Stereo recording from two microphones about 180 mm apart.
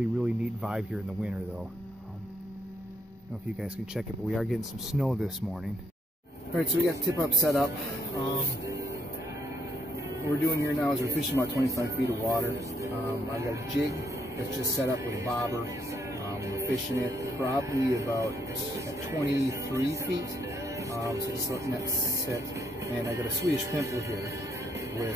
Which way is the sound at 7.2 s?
20° left (ahead or behind).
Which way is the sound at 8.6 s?
15° right (ahead or behind).